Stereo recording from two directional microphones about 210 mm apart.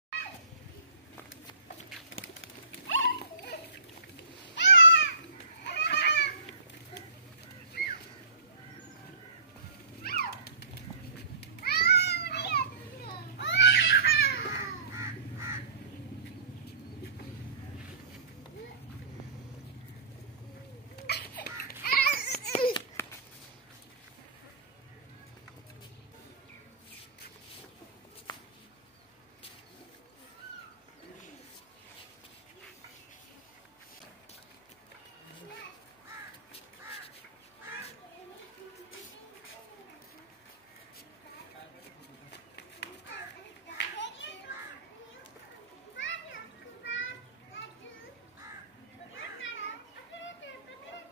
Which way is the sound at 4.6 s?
60° left (ahead or behind).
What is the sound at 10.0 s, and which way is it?
Bird, 45° left (ahead or behind).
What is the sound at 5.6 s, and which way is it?
Children playing, 55° left (ahead or behind).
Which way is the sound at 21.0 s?
50° left (ahead or behind).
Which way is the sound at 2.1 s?
65° left (ahead or behind).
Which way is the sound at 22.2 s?
30° left (ahead or behind).